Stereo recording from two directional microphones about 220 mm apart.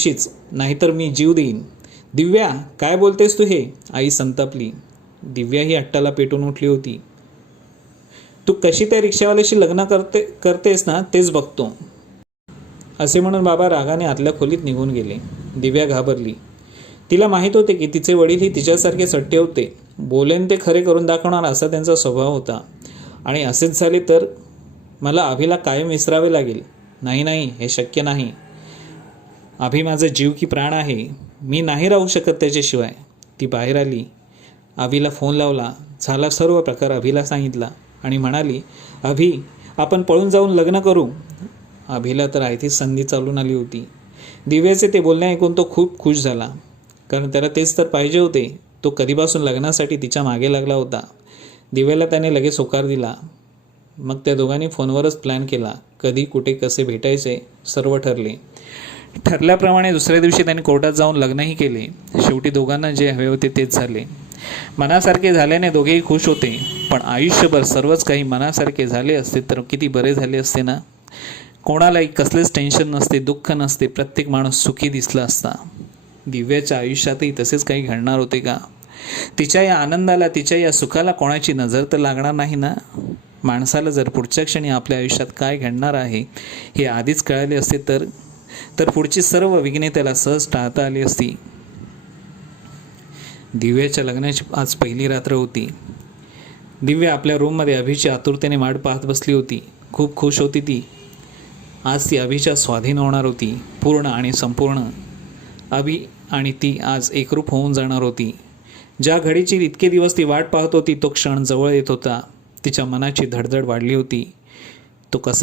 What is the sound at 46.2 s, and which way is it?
Speech, 30° right (ahead or behind).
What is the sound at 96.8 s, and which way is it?
Speech, 35° right (ahead or behind).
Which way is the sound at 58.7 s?
45° right (ahead or behind).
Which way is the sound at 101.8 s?
40° right (ahead or behind).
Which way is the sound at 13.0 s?
25° right (ahead or behind).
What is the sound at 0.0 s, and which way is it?
Speech, 30° right (ahead or behind).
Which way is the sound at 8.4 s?
25° right (ahead or behind).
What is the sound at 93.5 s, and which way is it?
Speech, 45° right (ahead or behind).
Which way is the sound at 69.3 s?
40° right (ahead or behind).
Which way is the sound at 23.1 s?
30° right (ahead or behind).